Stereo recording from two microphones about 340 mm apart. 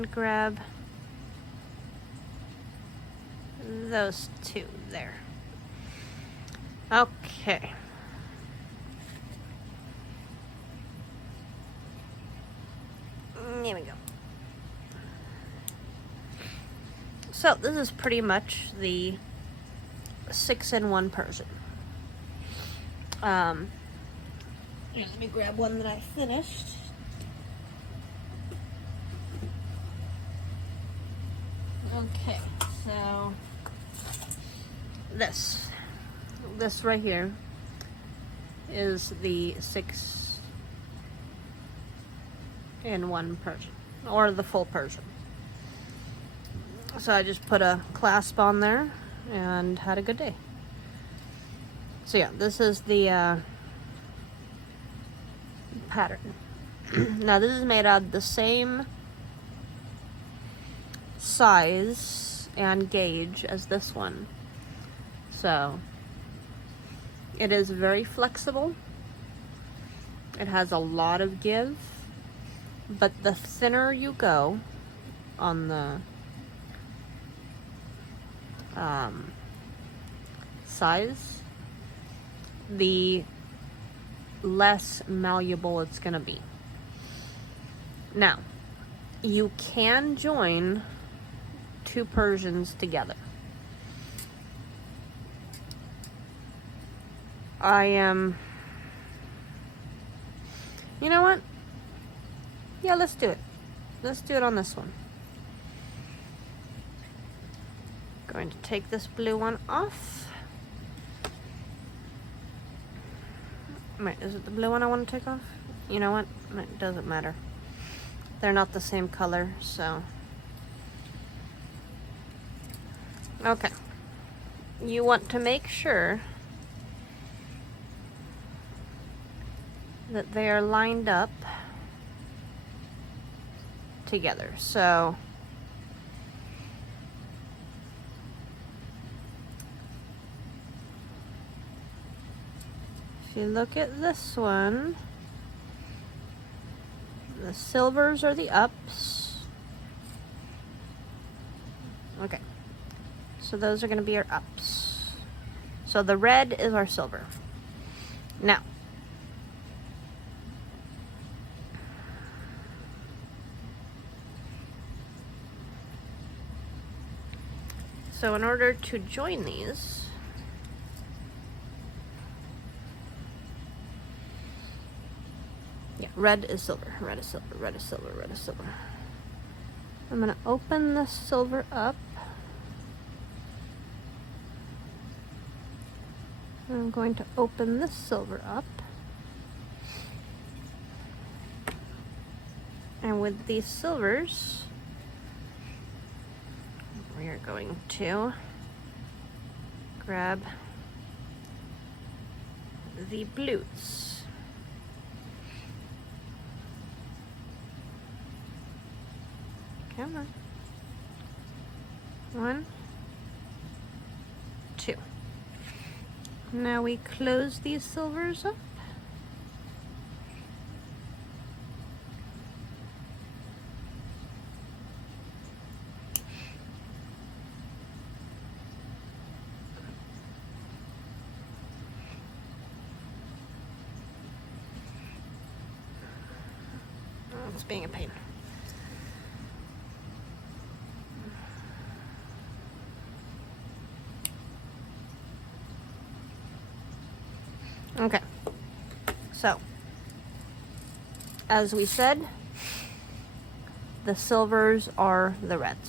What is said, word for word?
grab those two there. Okay. There we go. So this is pretty much the six in one Persian. Um, here, let me grab one that I finished. Okay, so this, this right here is the six in one Persian, or the full Persian. So I just put a clasp on there and had a good day. So yeah, this is the uh, pattern. Now this is made out of the same size and gauge as this one. So it is very flexible. It has a lot of give, but the thinner you go on the um, size, the less malleable it's gonna be. Now, you can join two Persians together. I am, you know what? Yeah, let's do it. Let's do it on this one. Going to take this blue one off. Wait, is it the blue one I want to take off? You know what? It doesn't matter. They're not the same color, so. Okay. You want to make sure that they are lined up together. So if you look at this one, the silvers are the ups. Okay, so those are going to be our ups. So the red is our silver. Now, so in order to join these, yeah, red is silver, red is silver, red is silver, red is silver. I'm gonna open the silver up. I'm going to open this silver up. And with these silvers, we are going to grab the blues. Come on. One, two. Now we close these silvers up. Oh, it's being a pain. Okay, so as we said, the silvers are the reds.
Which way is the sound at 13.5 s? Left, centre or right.
Centre.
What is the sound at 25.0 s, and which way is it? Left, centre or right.
A woman's voice, centre.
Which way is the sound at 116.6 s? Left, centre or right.
Centre.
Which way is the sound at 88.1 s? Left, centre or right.
Centre.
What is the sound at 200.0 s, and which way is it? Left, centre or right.
A woman's voice, centre.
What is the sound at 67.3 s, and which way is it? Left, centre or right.
A woman's voice, centre.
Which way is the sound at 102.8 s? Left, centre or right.
Centre.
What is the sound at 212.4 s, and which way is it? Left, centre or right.
Speech, centre.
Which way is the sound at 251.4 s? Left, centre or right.
Centre.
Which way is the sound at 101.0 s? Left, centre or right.
Centre.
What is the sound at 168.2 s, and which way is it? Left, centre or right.
Speech, centre.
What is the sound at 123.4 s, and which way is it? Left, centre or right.
Speech, centre.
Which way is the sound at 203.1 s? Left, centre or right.
Centre.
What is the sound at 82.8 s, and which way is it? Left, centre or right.
Speech, centre.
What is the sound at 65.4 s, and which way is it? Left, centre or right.
A woman's voice, centre.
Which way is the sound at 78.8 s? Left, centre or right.
Centre.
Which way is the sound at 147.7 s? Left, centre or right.
Centre.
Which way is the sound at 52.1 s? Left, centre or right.
Centre.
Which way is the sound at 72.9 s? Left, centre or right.
Centre.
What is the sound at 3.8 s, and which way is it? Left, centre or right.
Speech, centre.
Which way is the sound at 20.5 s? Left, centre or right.
Centre.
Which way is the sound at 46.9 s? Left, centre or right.
Centre.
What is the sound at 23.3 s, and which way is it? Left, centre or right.
Vehicle, centre.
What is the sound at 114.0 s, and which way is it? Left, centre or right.
Speech, centre.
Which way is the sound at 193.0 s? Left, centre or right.
Centre.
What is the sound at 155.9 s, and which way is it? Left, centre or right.
Speech, centre.